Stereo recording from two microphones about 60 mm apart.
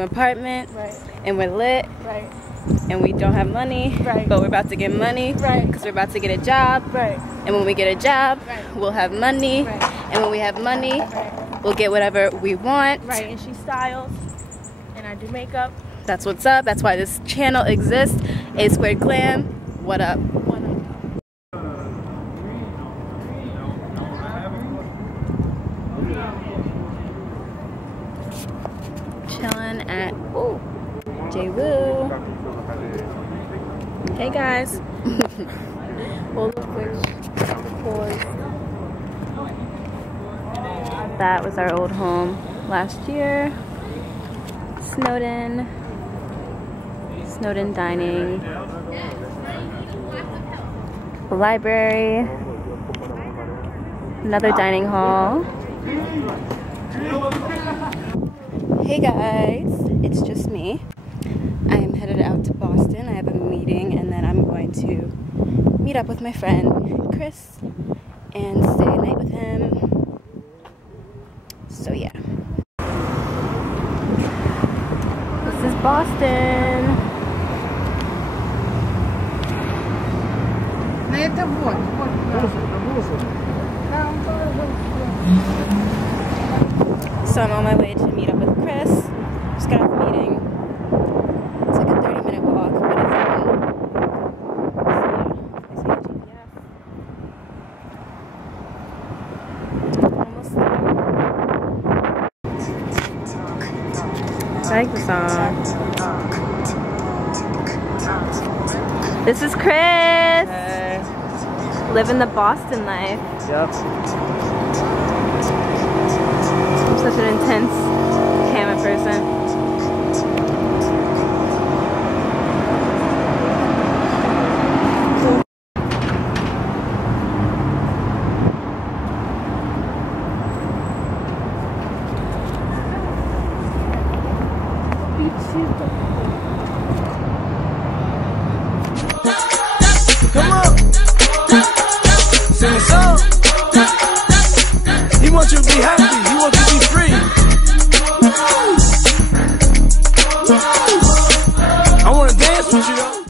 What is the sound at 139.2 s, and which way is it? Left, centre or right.
Music, centre.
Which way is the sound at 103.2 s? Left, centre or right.
Right.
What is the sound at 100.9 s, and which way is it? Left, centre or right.
Wind noise, right.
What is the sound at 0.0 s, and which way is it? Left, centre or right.
Speech, centre.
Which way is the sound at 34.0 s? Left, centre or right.
Centre.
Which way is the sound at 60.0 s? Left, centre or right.
Centre.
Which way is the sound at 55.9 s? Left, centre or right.
Right.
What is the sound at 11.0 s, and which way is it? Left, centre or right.
Speech, left.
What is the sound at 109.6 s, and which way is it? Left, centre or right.
Music, centre.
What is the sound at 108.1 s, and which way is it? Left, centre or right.
Vehicle, right.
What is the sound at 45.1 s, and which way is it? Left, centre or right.
A woman's voice, centre.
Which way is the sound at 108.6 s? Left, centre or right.
Right.